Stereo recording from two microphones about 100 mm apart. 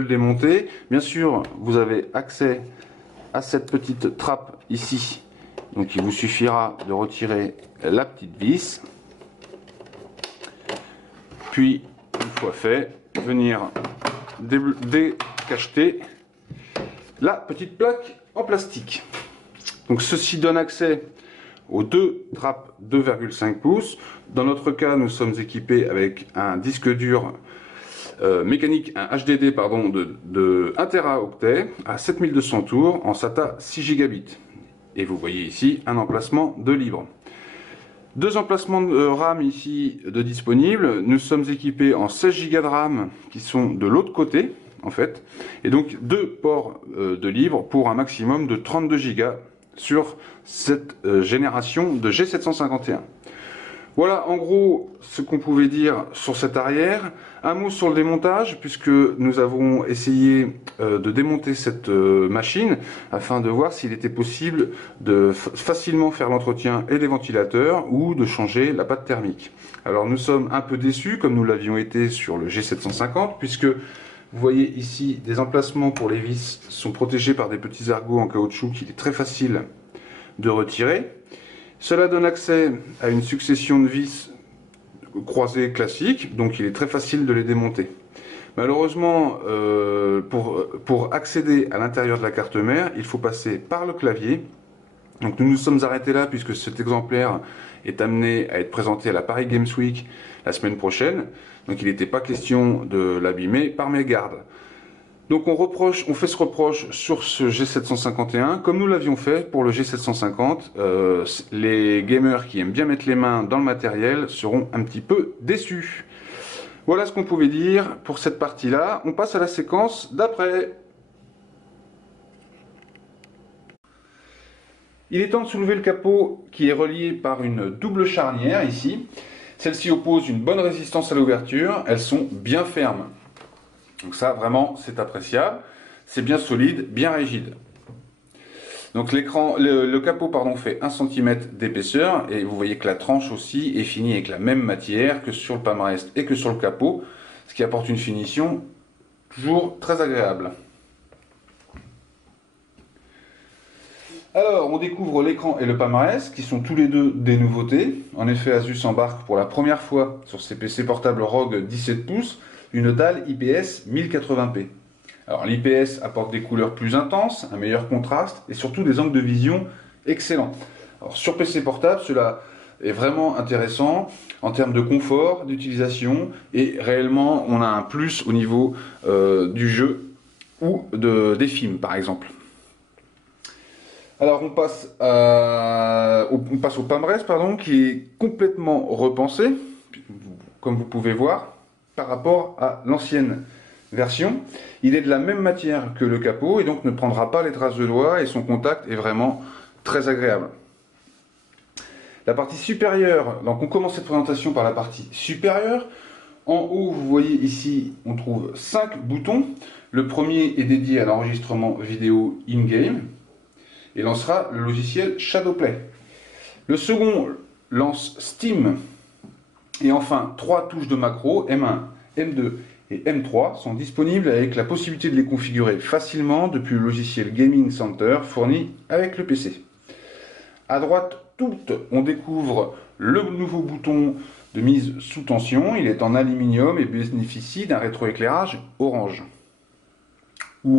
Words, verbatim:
démonter. Bien sûr, vous avez accès à cette petite trappe ici. Donc il vous suffira de retirer la petite vis. Puis, une fois fait, venir décacheter la petite plaque en plastique. Donc ceci donne accès aux deux trappes deux virgule cinq pouces. Dans notre cas, nous sommes équipés avec un disque dur euh, mécanique, un H D D pardon, de, de un téraoctet à sept mille deux cents tours en SATA six gigabits. Et vous voyez ici un emplacement de libre. Deux emplacements de RAM ici de disponibles. Nous sommes équipés en seize gigas de RAM qui sont de l'autre côté en fait. Et donc deux ports euh, de libre pour un maximum de trente-deux gigas sur cette euh, génération de G sept cent cinquante et un. Voilà en gros ce qu'on pouvait dire sur cette arrière. Un mot sur le démontage, puisque nous avons essayé euh, de démonter cette euh, machine afin de voir s'il était possible de facilement faire l'entretien et des ventilateurs ou de changer la pâte thermique. Alors nous sommes un peu déçus, comme nous l'avions été sur le G sept cent cinquante, puisque vous voyez ici des emplacements pour les vis sont protégés par des petits ergots en caoutchouc qu'il est très facile de retirer. Cela donne accès à une succession de vis croisées classiques, donc il est très facile de les démonter. Malheureusement, euh, pour, pour accéder à l'intérieur de la carte mère, il faut passer par le clavier. Donc nous nous sommes arrêtés là puisque cet exemplaire est amené à être présenté à la Paris Games Week la semaine prochaine. Donc il n'était pas question de l'abîmer par mégarde. Donc on, reproche, on fait ce reproche sur ce G sept cent cinquante et un, comme nous l'avions fait pour le G sept cent cinquante. Euh, les gamers qui aiment bien mettre les mains dans le matériel seront un petit peu déçus. Voilà ce qu'on pouvait dire pour cette partie-là. On passe à la séquence d'après. Il est temps de soulever le capot qui est relié par une double charnière ici. Celle-ci oppose une bonne résistance à l'ouverture. Elles sont bien fermes. Donc ça, vraiment, c'est appréciable. C'est bien solide, bien rigide. Donc l'écran, le, le capot pardon, fait un centimètre d'épaisseur. Et vous voyez que la tranche aussi est finie avec la même matière que sur le palmarès et que sur le capot. Ce qui apporte une finition toujours très agréable. Alors, on découvre l'écran et le palmarès, qui sont tous les deux des nouveautés. En effet, Asus embarque pour la première fois sur ses P C portables R O G dix-sept pouces, une dalle I P S mille quatre-vingts p. Alors, l'I P S apporte des couleurs plus intenses, un meilleur contraste et surtout des angles de vision excellents. Alors, sur P C portable, cela est vraiment intéressant en termes de confort, d'utilisation, et réellement, on a un plus au niveau euh, du jeu ou de, des films, par exemple. Alors on passe, à, on passe au palmarès pardon, qui est complètement repensé, comme vous pouvez voir, par rapport à l'ancienne version. Il est de la même matière que le capot et donc ne prendra pas les traces de doigts et son contact est vraiment très agréable. La partie supérieure, donc on commence cette présentation par la partie supérieure. En haut, vous voyez ici, on trouve cinq boutons. Le premier est dédié à l'enregistrement vidéo in-game et lancera le logiciel Shadowplay. Le second lance Steam. Et enfin, trois touches de macro, M un, M deux et M trois, sont disponibles avec la possibilité de les configurer facilement depuis le logiciel Gaming Center fourni avec le P C. À droite, toutes, on découvre le nouveau bouton de mise sous tension. Il est en aluminium et bénéficie d'un rétroéclairage orange. Ou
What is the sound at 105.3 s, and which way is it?
Speech, 25° left (ahead or behind).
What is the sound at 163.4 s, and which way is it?
Speech, 20° left (ahead or behind).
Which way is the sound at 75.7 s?
30° left (ahead or behind).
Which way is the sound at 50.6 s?
20° left (ahead or behind).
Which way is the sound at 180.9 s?
20° left (ahead or behind).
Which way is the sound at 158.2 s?
20° left (ahead or behind).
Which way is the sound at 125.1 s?
20° left (ahead or behind).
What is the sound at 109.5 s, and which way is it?
Speech, 20° left (ahead or behind).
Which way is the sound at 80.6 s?
25° left (ahead or behind).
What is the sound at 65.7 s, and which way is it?
Speech, 25° left (ahead or behind).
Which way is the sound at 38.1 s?
20° left (ahead or behind).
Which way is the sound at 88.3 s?
25° left (ahead or behind).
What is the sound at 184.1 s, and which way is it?
Speech, 20° left (ahead or behind).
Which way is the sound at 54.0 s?
20° left (ahead or behind).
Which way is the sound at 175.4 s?
25° left (ahead or behind).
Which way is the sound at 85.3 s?
25° left (ahead or behind).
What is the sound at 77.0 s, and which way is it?
Speech, 25° left (ahead or behind).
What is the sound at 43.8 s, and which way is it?
Speech, 20° left (ahead or behind).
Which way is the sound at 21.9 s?
20° left (ahead or behind).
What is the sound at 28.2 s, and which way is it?
Speech, 25° left (ahead or behind).